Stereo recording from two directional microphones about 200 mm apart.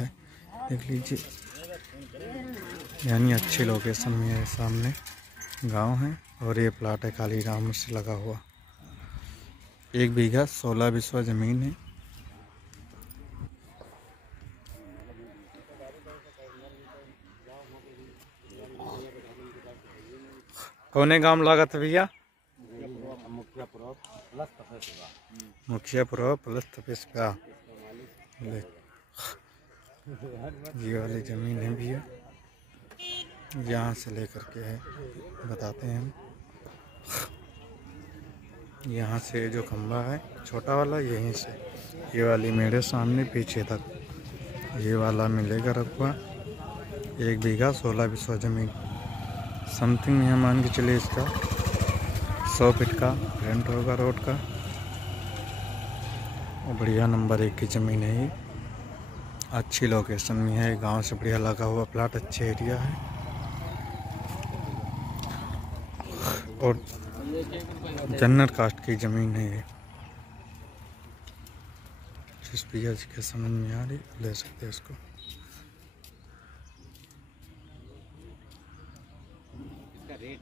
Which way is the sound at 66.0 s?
15° right (ahead or behind).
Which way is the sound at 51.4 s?
35° left (ahead or behind).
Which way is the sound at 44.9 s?
5° left (ahead or behind).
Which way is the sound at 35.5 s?
Centre (ahead or behind).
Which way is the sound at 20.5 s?
15° right (ahead or behind).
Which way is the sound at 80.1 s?
35° right (ahead or behind).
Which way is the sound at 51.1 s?
20° left (ahead or behind).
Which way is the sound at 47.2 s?
5° left (ahead or behind).